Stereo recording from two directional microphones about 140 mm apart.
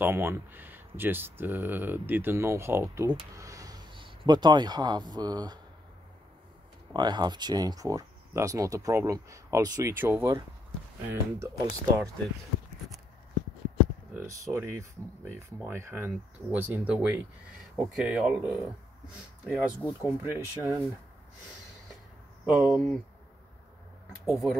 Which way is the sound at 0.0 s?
15° right (ahead or behind).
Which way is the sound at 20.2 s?
15° right (ahead or behind).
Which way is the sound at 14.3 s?
20° right (ahead or behind).